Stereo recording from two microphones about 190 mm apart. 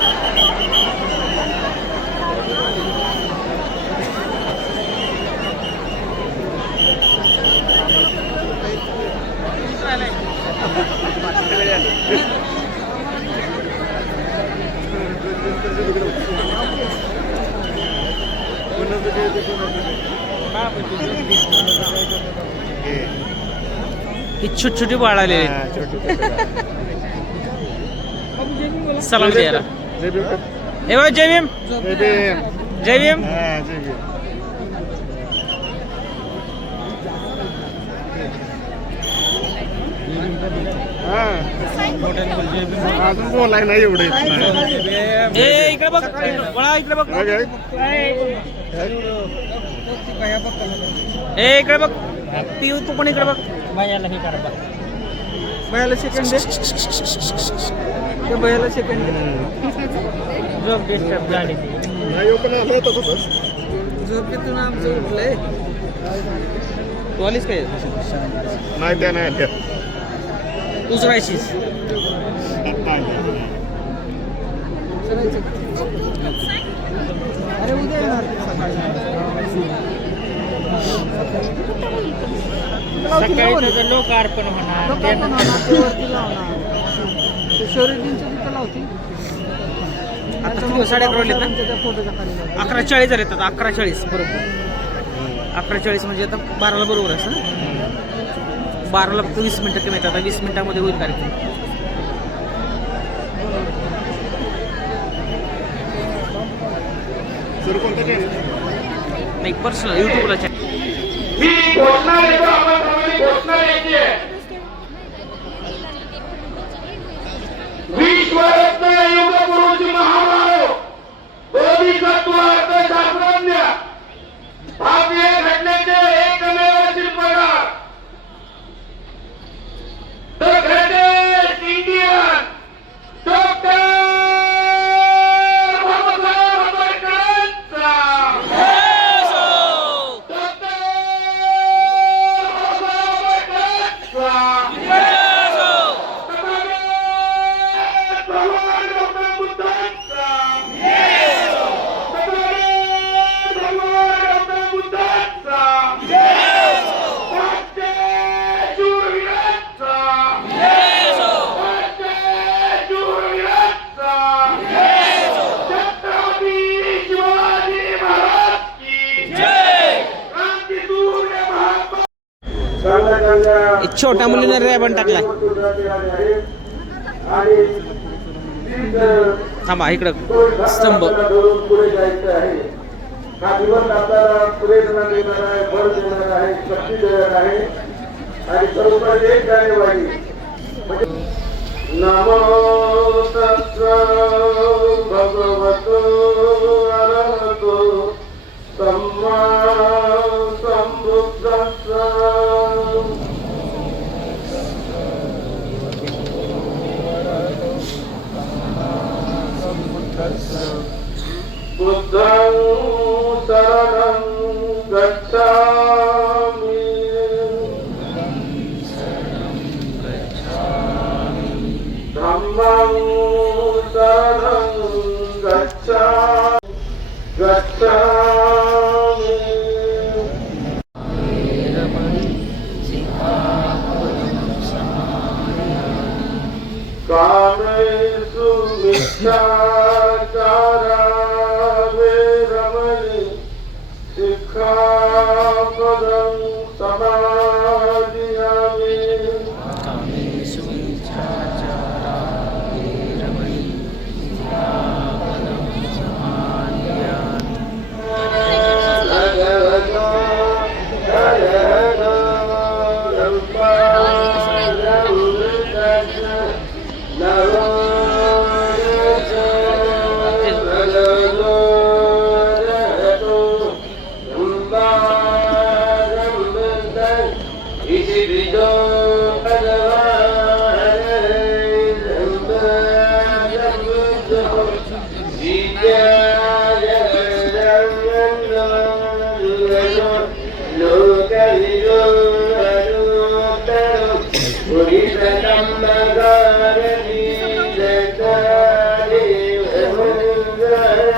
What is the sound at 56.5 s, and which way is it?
Speech, 25° left (ahead or behind).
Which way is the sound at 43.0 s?
55° right (ahead or behind).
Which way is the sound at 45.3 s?
35° left (ahead or behind).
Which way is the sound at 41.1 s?
5° right (ahead or behind).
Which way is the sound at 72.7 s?
40° right (ahead or behind).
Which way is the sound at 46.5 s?
25° left (ahead or behind).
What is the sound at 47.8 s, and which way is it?
Speech, 60° left (ahead or behind).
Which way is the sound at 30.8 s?
Centre (ahead or behind).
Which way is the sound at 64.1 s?
70° right (ahead or behind).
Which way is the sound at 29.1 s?
5° left (ahead or behind).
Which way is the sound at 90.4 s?
15° right (ahead or behind).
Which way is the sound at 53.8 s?
30° left (ahead or behind).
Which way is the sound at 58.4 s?
5° left (ahead or behind).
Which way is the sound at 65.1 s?
55° right (ahead or behind).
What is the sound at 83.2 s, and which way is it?
Speech, 45° right (ahead or behind).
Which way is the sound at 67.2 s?
Centre (ahead or behind).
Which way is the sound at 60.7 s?
15° left (ahead or behind).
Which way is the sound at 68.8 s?
Centre (ahead or behind).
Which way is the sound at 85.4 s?
55° left (ahead or behind).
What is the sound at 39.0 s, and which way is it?
Basketball bounce, 75° right (ahead or behind).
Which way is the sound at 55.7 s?
5° left (ahead or behind).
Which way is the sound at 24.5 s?
Centre (ahead or behind).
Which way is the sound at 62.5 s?
40° right (ahead or behind).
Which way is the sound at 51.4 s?
Centre (ahead or behind).